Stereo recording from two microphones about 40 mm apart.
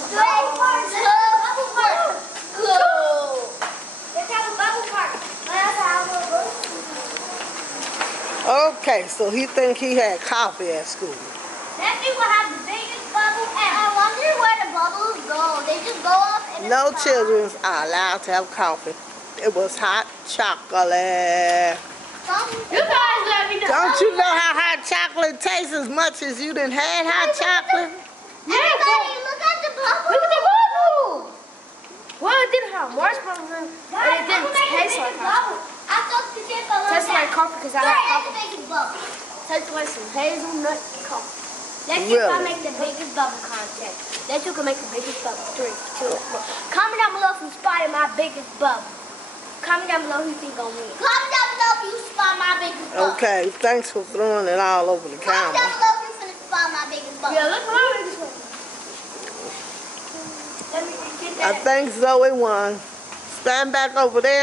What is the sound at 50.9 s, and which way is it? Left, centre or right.
A woman's voice, centre.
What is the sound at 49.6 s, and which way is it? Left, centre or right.
A woman's voice, centre.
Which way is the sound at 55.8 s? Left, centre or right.
Centre.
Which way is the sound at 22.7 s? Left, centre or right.
Right.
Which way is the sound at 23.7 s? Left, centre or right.
Centre.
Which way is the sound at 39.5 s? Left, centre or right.
Right.